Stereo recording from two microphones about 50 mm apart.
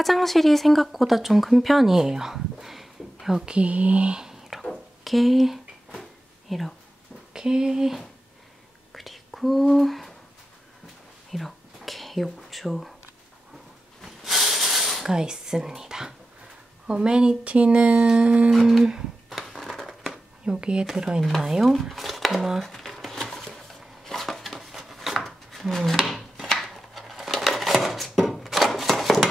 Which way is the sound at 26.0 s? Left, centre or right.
Centre.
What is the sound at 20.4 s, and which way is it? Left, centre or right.
Speech, centre.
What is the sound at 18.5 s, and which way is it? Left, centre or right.
Guitar, centre.